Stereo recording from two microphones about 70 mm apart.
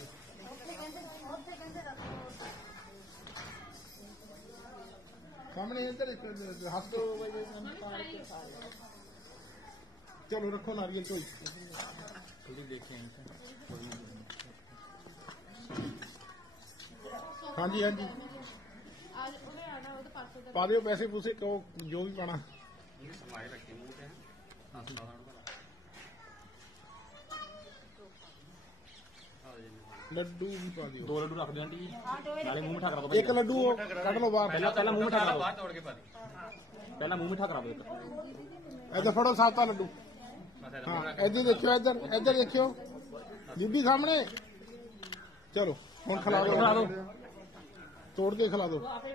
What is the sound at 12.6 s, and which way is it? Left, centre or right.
Speech, left.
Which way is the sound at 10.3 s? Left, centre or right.
Left.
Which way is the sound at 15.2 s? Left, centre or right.
Left.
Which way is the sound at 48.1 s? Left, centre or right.
Left.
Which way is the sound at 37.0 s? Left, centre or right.
Left.